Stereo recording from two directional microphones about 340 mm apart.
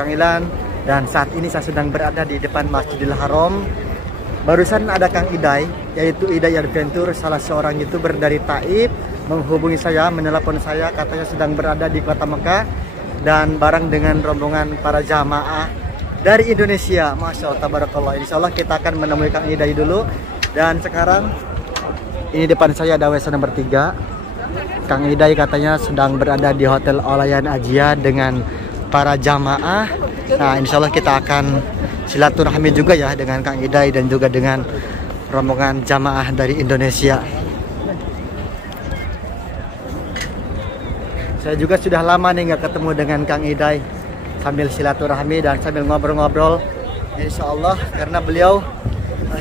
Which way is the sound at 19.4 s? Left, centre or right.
Centre.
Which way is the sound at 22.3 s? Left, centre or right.
Centre.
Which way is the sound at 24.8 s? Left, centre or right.
Centre.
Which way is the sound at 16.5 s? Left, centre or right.
Centre.